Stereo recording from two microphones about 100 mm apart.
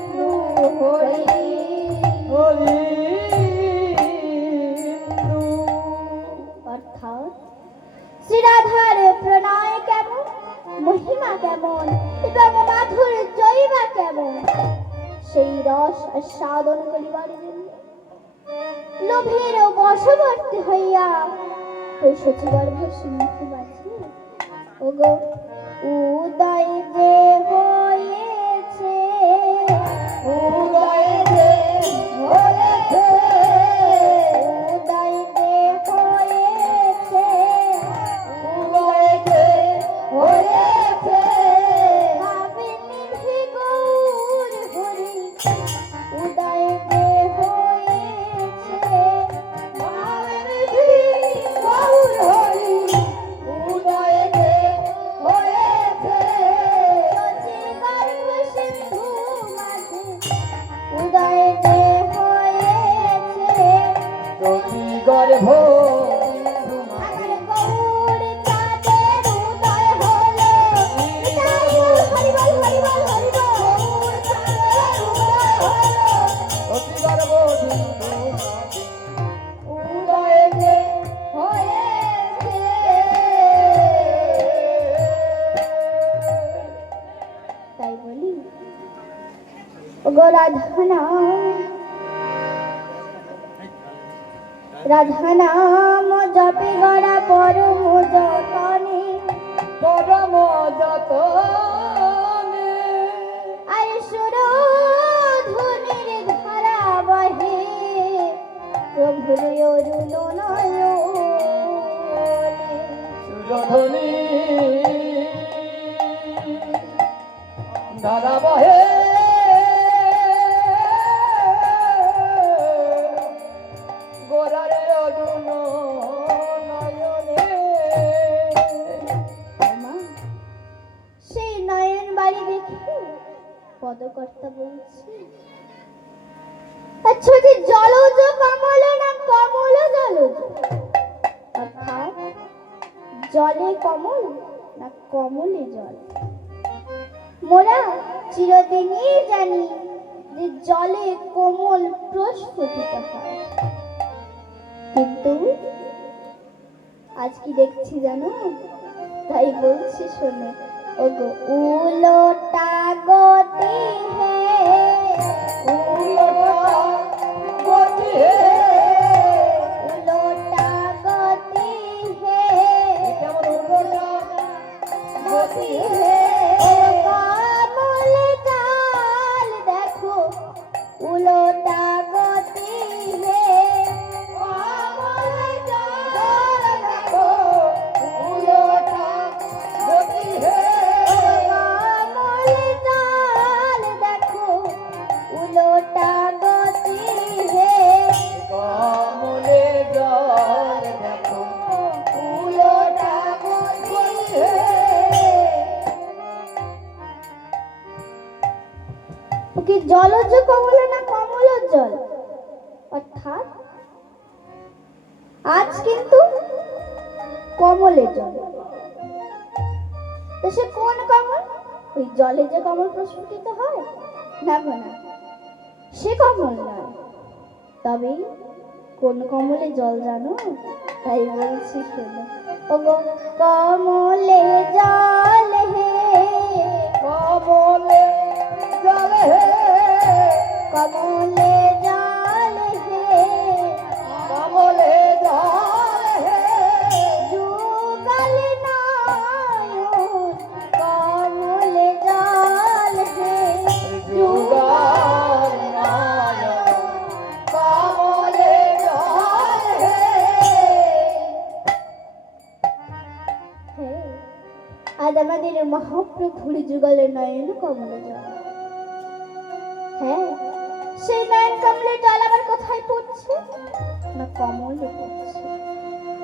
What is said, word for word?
অর্থাৎ শ্রীরাধার প্রণয় কেমন, মহিমা কেমন এবং মাধুর্যই বা কেমন, সেই রস আস্বাদন করিবার জন্য লোভের বশবর্তী হইয়া ওই সচিগর্ভ সিংহ বাছে ওগো উদয় যে হয়েছে, উদয় যে হয়েছে, উদয় যে হয়েছে, উদয় যে হয়েছে, ভাবিনি গৌর হরি উদয় যে হয়েছে, ভাবিনি গৌর হরি উদয় যে হয়েছে, সচিগর্ভ সিন্ধু মাঝে উদয় যে হয়েছে, সচিগর্ভ রাধা নাম জপে গড়া পরম যতনে, পরম যতনে, আর সুরধুনির ধারা বহে প্রভুর অরুণ নয়নে, সুরধুনি ধারা বহে পদকর্তা বলছি, আচ্ছা যে জলজ কমল না কমল জলজ, অর্থাৎ জলে কমল না কমলে জল। মোরা চিরদিনই জানি যে জলে কোমল প্রস্ফুটিত হয়, কিন্তু আজ কি দেখছি জানো, তাই বলছি শোনো, ওগো উলোটা গতি হে, উলোটা গতি হে, উলোটা গতি হে, কেমন উলোটা গতি হে, কমল চাল দেখো উলোটা গতি হে, কমল চাল দেখো উলোটা গতি হে, উলোটা গতি হে, কমলে জল দেখো উলোটা গতি হে। কি জলজ কমল না কমল জল, অর্থাৎ আজ কিন্তু কমলে জল, তো সে কোন কমল, ওই জলে যে কমল প্রস্ফুটিত হয় না না, সে কমল নয়। তবে কোন কমলে জল জানো, তাই বলছি শোনো, ওগো কমলে জল হে, কমলে জল হে, কমলে জল হে, কমলে জল হে, যুগল নায়ক কমলে জল হে, যুগল নায়ক কমলে জল হে। আজ আমাদের মহাপ্রভুর যুগল নয়ন কমলে জল, হ্যাঁ সেই নয়ন কমলে জল আবার কোথায় পড়ছে না, কমলে পড়ছে।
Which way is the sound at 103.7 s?
45° right (ahead or behind).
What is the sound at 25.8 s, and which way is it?
Music, 45° right (ahead or behind).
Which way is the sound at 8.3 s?
45° right (ahead or behind).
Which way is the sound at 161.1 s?
50° right (ahead or behind).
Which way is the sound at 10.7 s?
45° right (ahead or behind).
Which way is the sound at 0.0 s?
45° right (ahead or behind).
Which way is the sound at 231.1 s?
45° right (ahead or behind).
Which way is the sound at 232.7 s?
45° right (ahead or behind).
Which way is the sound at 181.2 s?
50° right (ahead or behind).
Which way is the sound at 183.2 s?
45° right (ahead or behind).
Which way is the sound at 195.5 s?
45° right (ahead or behind).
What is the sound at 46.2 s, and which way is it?
Music, 50° right (ahead or behind).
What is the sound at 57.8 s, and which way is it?
Music, 45° right (ahead or behind).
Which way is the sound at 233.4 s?
45° right (ahead or behind).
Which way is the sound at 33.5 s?
45° right (ahead or behind).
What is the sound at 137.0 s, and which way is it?
Child singing, 45° right (ahead or behind).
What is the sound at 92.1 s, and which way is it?
Music, 50° right (ahead or behind).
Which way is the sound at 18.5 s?
50° right (ahead or behind).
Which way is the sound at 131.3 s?
45° right (ahead or behind).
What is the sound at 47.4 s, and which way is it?
Music, 35° right (ahead or behind).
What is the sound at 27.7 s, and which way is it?
Child singing, 50° right (ahead or behind).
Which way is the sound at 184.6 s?
45° right (ahead or behind).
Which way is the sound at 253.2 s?
45° right (ahead or behind).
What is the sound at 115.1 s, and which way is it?
Music, 50° right (ahead or behind).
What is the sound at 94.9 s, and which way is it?
Child singing, 45° right (ahead or behind).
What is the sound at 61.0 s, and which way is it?
Music, 45° right (ahead or behind).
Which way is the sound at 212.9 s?
45° right (ahead or behind).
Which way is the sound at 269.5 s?
45° right (ahead or behind).